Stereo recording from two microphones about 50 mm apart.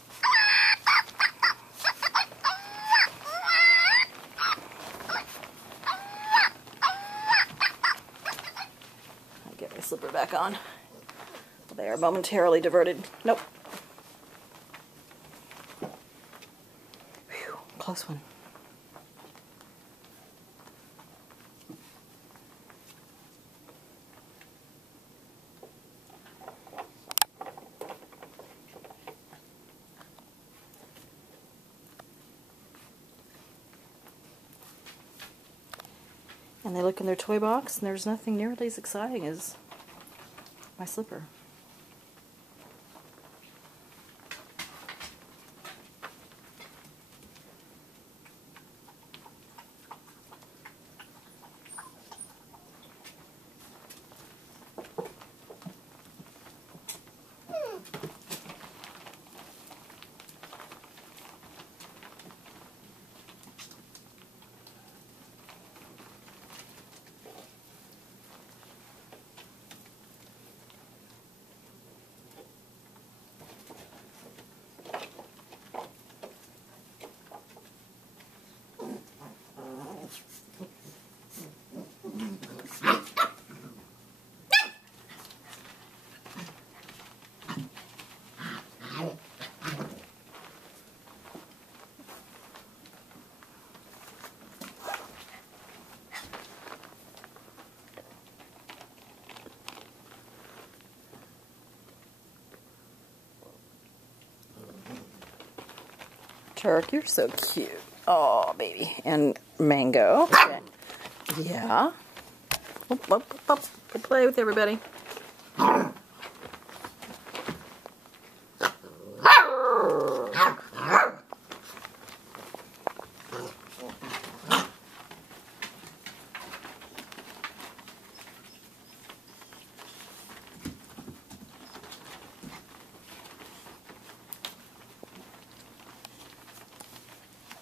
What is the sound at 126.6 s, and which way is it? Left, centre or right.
Bird, centre.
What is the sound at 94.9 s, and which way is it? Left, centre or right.
Dog, left.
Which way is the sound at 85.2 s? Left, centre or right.
Centre.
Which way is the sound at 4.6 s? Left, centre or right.
Centre.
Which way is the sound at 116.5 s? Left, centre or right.
Centre.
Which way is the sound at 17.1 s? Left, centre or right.
Centre.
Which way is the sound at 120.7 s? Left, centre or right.
Centre.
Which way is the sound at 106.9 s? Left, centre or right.
Left.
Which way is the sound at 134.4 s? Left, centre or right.
Centre.